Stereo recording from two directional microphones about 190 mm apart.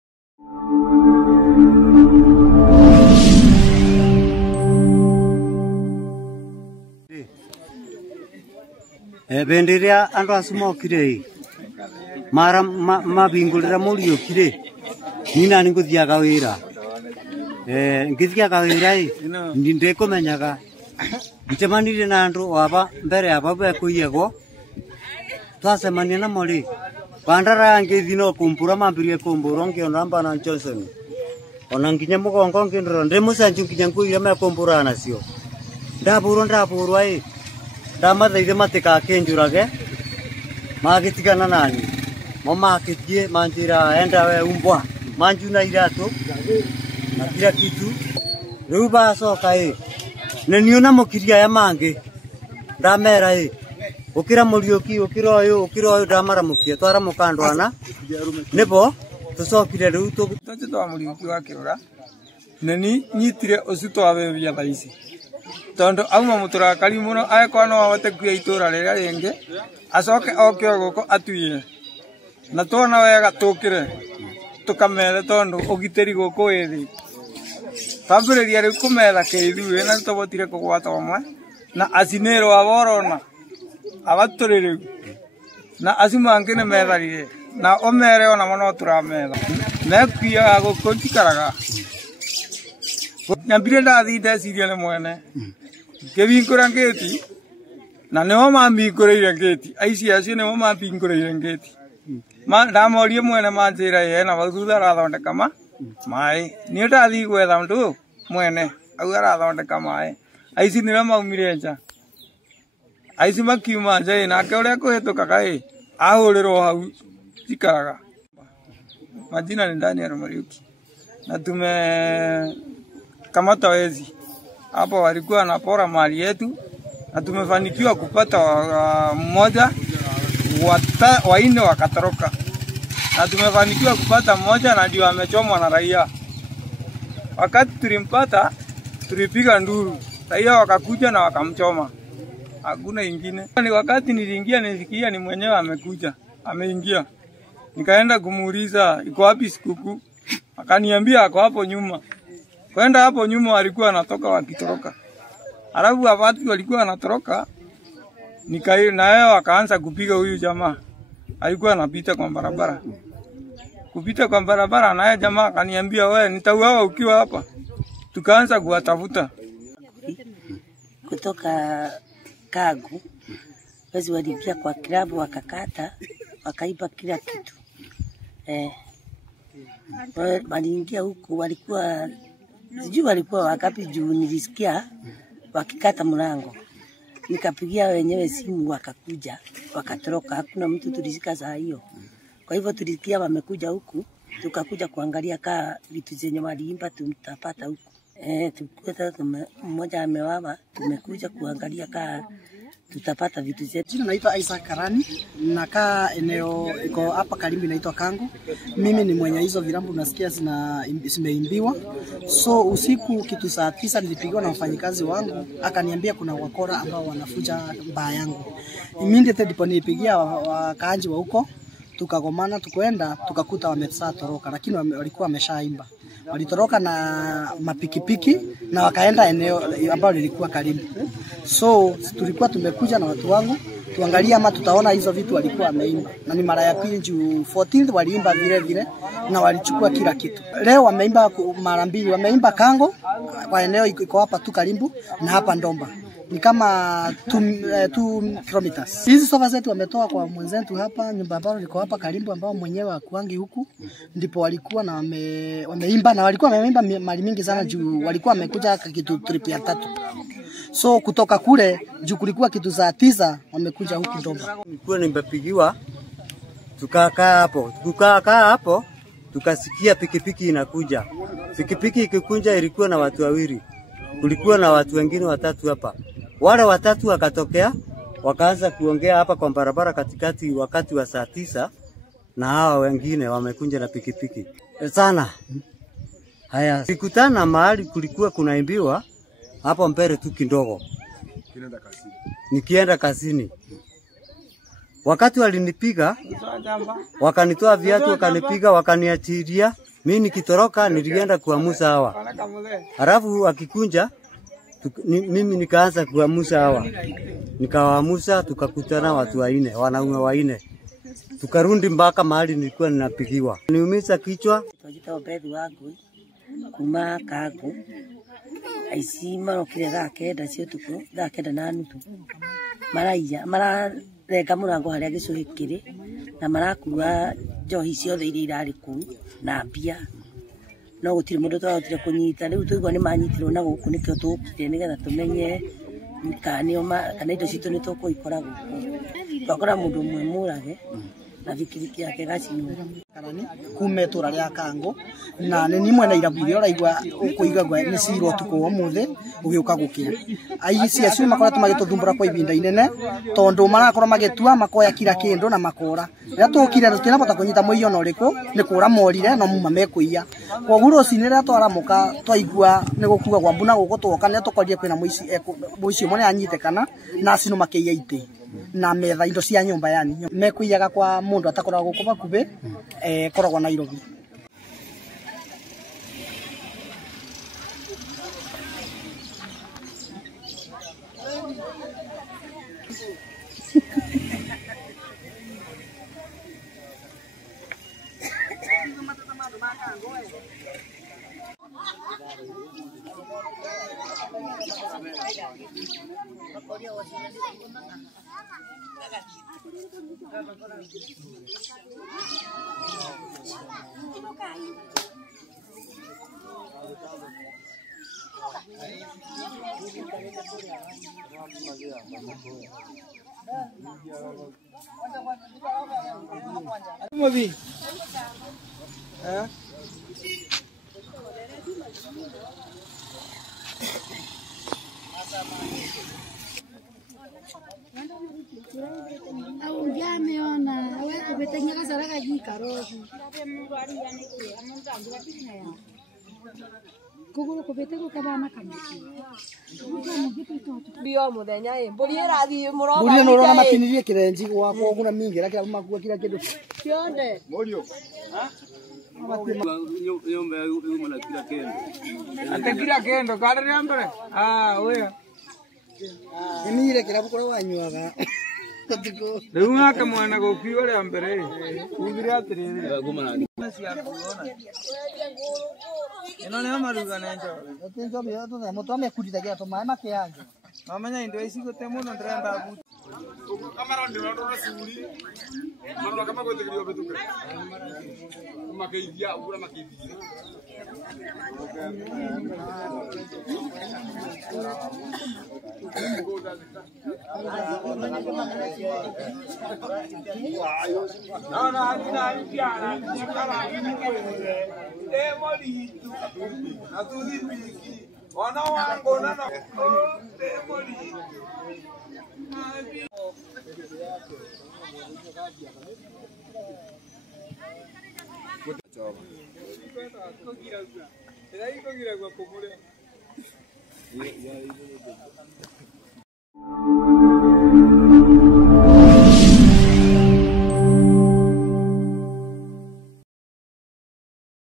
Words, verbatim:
Bendiria and Rasmo Kire Maram Mabingul Ramulio Kire Nina Niguziagawira Giziagawira Nindeko Managa Jamani and Andrew Aba Bere Ababa Kuyago Plus a Manina Moli Pandara and Gizino Kumpurama Bria Kumburonki on Ramban and Johnson on Ankinamo and Conkin Remus and Junkianku Yama Kumpuranasio Daburun Daburway Dama the Matica Kenjurage Magitanani Mama Kitye Mantira and Umboa Manjuna Irato Nakirakitu Ruba Sokai Nenuna Mokiria Mange Damera Okira Morioki Okiro Okiro Damara Mukia Tora Mokandwana Nebo to Sokira Ruto Tajamuriakira Nani Nitria Osuto Ave Yavaisi Tondo Amamutura Kalimuno Icon of the Creator Renge Asoke Okio Atuye Natona Vega Tokire Tocamera Tondo Ogiteri Gokoedi Fabri Kumela Kedu and Tobotiraco Watoma Na Asinero Avorona Avatori Na Asimankina Melari Na Omere on Amonotura Mela Nepia go Conticaraga Nabila di Desidia Moene Kevin Corangeti Nanoma mi Corangeti I see as you know my pink Corangeti Madame Moena Manzera and Avazuda on the Kama My Nutali where I'm to Moene Agara on the Kama I see Nirama Mireja I see Makima Jay Nakaco to Kakai I will row Tikaraga Madina and Daniel Mariuki Natume Kamata ezi hapo walikuwa wanapora mali yetu na tumefanikiwa kupata mmoja waine wakatoroka na tumefanikiwa kupata mmoja na ndio amechomwa na raia. Wakati tulimpata tulipiga nduru, raia wakakuja na wakamchoma, hakuna ingine. Ni wakati niliingia nisikia ni mwenyewe amekuja ameingia, nikaenda kumuuliza iko wapi Sikukuu, akaniambia ako hapo nyuma. Kwenda hapo nyuma walikuwa wanatoka wakitoroka. Alafu watu walikuwa wanatoroka nikai na yeye akaanza kupiga huyu jamaa. Alikuwa anapita kwa barabara. Kupita kwa barabara na yeye jamaa akaniambia wewe nitauawa ukiwa hapa. Tukaanza kuwatafuta. Kutoka Kagu wezi waliingia kwa klabu wakakata wakaiba kila kitu. Eh waliingia huku walikuwa sijui walikuwa wakapi juu nilisikia wakikata mlango. Nikapigia wenyewe simu wakakuja, wakatoroka, hakuna mtu tulisikia saa hiyo. Kwa hivyo tulisikia wamekuja huku, tukakuja kuangalia kaa vitu zenye waliimba tutapata huku. Eh tukikuta mmoja amewawa, tumekuja kuangalia kaa tutapata vitu zetu. Jina naitwa Isaac Karani, nakaa eneo iko hapa karibu inaitwa Kango. Mimi ni mwenye hizo vilambu nasikia zina zimeimbiwa. So usiku kitu saa tisa nilipigiwa na mfanyikazi wangu, akaniambia kuna wakora ambao wanafuja baa yangu. Immediately ndipo nilipigia wakaanji wa huko, tukagomana tukaenda tukakuta wamesha toroka, lakini walikuwa wameshaimba. Walitoroka na mapikipiki na wakaenda eneo ambalo lilikuwa karibu. So tulikuwa tumekuja na watu wangu tuangalia ama tutaona hizo vitu walikuwa wameimba. Na ni mara ya pili juu fourteenth waliimba vile vile na walichukua kila kitu. Leo wameimba mara mbili, wameimba Kango kwa eneo iko hapa tu karibu na hapa Ndomba. Ni kama two kilometers. Hizi sofa zetu wametoa kwa mwenzetu hapa, nyumba ambao liko hapa karibu ambao mwenyewe akuangi huku. Ndipo walikuwa na wame, wameimba na walikuwa wameimba mali mingi sana juu walikuwa wamekuja kitu trip ya tatu. So kutoka kule juu kulikuwa kitu za tisa wamekuja huku Ndomba. Nilikuwa nimepigiwa tukakaa hapo. Tukakaa hapo tukasikia pikipiki inakuja. Pikipiki ikikuja ilikuwa na watu wawili. Kulikuwa na watu wengine watatu hapa. Wale watatu wakatokea wakaanza kuongea hapa kwa barabara katikati wakati wa saa tisa. na hao wengine wamekuja na pikipiki sana. Haya, sikutana mahali kulikuwa kunaimbiwa hapo mbele tu kidogo. Nikienda kazini. Nikienda kazini. Wakati walinipiga, wakanitoa viatu, wakanipiga, wakaniachilia. Mimi nikitoroka nilienda kuamuza hawa. Halafu akikunja mimi nikaanza kuamuza hawa. Nikawaamuza, tukakutana watu wanne, wanaume wanne. Tukarudi mpaka mahali nilikuwa ninapigiwa. Niumiza kichwa. Tukajitoa bethi wangu kuma kago. Aisima rokire thake nda cio tuko, thake nda na nutu. Maraiya, mara rega murango haria gicuhi kiri na marakua njohi ciothe iria irari kuu na mbia. No gutire mundu twahotire kunyita, riu tuigwa ni manyitirwo na guku nikio tukire nigetha tumenye kanio kana indo citu ni tukuikora guku. Twakora mundu mwe murage na vikiriki yake gacinwo kanani kumetura ria kango na ni mwena irabire oraigwa ukuigagwa ni ciro tuko omuthe ugiuka gukira aici acio makora tumagituthumbura kwa ibinda inene tondu marakora magetua makoya kila kindu na makora ria tukire tutina bota kunyita muiyo no riku ni kura morire no muma mekuiya kwoguo cini ria twaramuka twaigua ni gukuga gwa mbuna guko twoka ne tukorie kwina muici muici mone anyite kana na cino makeiya ite na metha indo cia nyumba yani mekuiyaga kwa mundu atakora guko bakube eh koragwa Nairobi. Movi. Eh? Au ya meona, awe kubetenya kasara kaji karozi. Kuguru kubete kukabana kamiki. Bio muthenya e mburi irathi muroba. Mburi no rona matinirie kirenji gwa kogura mingira kia makua kila kindu. Kionde. Morio. Ha? Nyombe yuma na kila kendo. Ate kila kendo kada riambere. Ah, oya. Emire kila bukora wanyuaga. Riu ngaka mwana gokiwa riambere. Ugire atirire. Gumana. Eno ne amaruga nenjo. Atenzo bia to na moto amekudita kia to mai makiange. Mamanya indo isi gote muno ndrenda buti. Kamera ndio ndo rasuli. Mara kama gote kio betuka. Makaidia ugura makaidia. No no hakuna mpya na kama eh moli na tudipiki wana wangu na no eh moli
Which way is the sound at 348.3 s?
25° left (ahead or behind).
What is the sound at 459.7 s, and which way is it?
Speech, 65° left (ahead or behind).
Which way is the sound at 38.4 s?
5° left (ahead or behind).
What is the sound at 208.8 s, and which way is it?
Speech, centre (ahead or behind).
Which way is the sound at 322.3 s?
75° left (ahead or behind).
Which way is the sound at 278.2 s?
10° left (ahead or behind).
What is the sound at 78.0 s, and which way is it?
A man's voice, 5° left (ahead or behind).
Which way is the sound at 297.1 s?
5° left (ahead or behind).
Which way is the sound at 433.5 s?
50° left (ahead or behind).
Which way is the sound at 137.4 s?
Centre (ahead or behind).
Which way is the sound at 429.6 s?
60° left (ahead or behind).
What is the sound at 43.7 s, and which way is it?
Speech, 25° left (ahead or behind).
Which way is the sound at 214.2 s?
15° left (ahead or behind).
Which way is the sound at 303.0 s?
15° left (ahead or behind).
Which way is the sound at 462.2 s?
35° left (ahead or behind).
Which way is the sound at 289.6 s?
15° left (ahead or behind).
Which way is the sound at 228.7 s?
Centre (ahead or behind).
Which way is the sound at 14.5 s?
25° right (ahead or behind).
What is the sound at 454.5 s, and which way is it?
A man's voice, 40° left (ahead or behind).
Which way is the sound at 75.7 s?
Centre (ahead or behind).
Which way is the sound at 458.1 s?
65° left (ahead or behind).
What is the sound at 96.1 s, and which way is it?
A man's voice, 5° left (ahead or behind).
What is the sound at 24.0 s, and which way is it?
A man's voice, 5° left (ahead or behind).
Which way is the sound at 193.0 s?
5° left (ahead or behind).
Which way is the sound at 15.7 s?
15° left (ahead or behind).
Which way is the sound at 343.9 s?
10° left (ahead or behind).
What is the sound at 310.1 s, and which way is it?
Speech, 10° left (ahead or behind).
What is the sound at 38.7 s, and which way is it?
A man's voice, 15° left (ahead or behind).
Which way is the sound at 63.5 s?
10° left (ahead or behind).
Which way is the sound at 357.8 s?
10° left (ahead or behind).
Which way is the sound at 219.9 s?
10° left (ahead or behind).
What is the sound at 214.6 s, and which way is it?
Speech, 15° left (ahead or behind).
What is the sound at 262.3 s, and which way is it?
Speech, 5° left (ahead or behind).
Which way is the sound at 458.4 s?
50° left (ahead or behind).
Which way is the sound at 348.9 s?
10° left (ahead or behind).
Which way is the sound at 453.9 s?
60° left (ahead or behind).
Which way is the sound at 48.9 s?
10° left (ahead or behind).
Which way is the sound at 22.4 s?
10° left (ahead or behind).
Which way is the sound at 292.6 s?
10° left (ahead or behind).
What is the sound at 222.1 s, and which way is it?
Speech, 15° left (ahead or behind).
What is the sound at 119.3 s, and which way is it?
Speech, centre (ahead or behind).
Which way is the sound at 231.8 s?
Centre (ahead or behind).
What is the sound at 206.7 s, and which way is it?
Speech, 5° right (ahead or behind).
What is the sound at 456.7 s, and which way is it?
Speech, 60° left (ahead or behind).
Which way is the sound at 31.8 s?
25° left (ahead or behind).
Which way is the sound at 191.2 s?
5° left (ahead or behind).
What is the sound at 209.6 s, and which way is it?
Speech, 10° left (ahead or behind).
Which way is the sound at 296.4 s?
25° right (ahead or behind).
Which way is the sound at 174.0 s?
5° left (ahead or behind).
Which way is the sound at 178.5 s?
10° left (ahead or behind).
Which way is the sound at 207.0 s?
10° left (ahead or behind).